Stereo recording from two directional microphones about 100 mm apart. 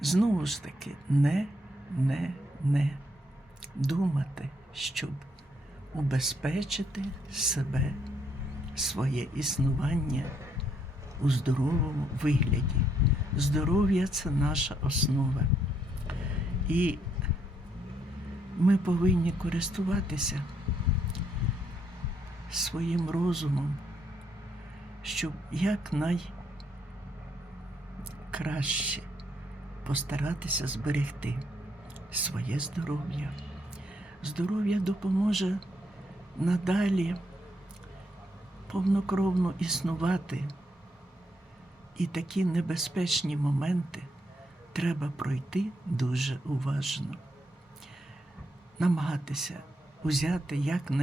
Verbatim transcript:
Знову ж таки, не, не, не думати, щоб убезпечити себе, своє існування у здоровому вигляді. Здоров'я – це наша основа. І ми повинні користуватися своїм розумом, щоб якнайкраще постаратися зберегти своє здоров'я. Здоров'я допоможе надалі повнокровно існувати, і такі небезпечні моменти треба пройти дуже уважно. Намагатися узяти як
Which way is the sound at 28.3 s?
15° right (ahead or behind).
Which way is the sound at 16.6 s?
15° right (ahead or behind).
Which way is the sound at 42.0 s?
5° right (ahead or behind).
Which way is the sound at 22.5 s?
5° right (ahead or behind).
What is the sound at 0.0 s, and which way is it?
Speech, centre (ahead or behind).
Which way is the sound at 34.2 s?
10° right (ahead or behind).